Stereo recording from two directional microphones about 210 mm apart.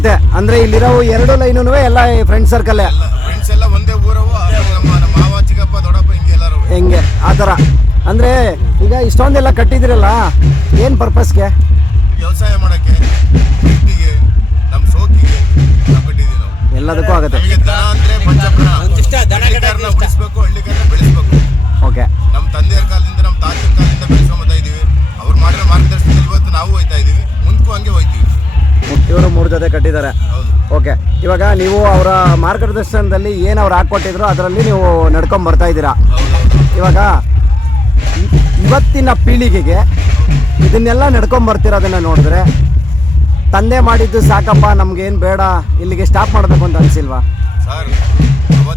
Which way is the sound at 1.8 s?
5° right (ahead or behind).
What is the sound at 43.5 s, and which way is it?
Speech, 5° right (ahead or behind).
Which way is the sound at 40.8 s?
20° right (ahead or behind).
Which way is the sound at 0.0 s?
Centre (ahead or behind).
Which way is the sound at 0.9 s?
15° right (ahead or behind).